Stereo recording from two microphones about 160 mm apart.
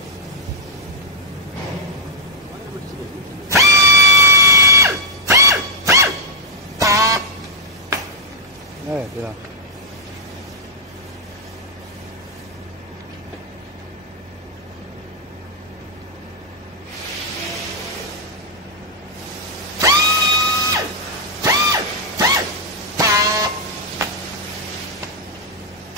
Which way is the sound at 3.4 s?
20° right (ahead or behind).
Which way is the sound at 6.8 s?
20° right (ahead or behind).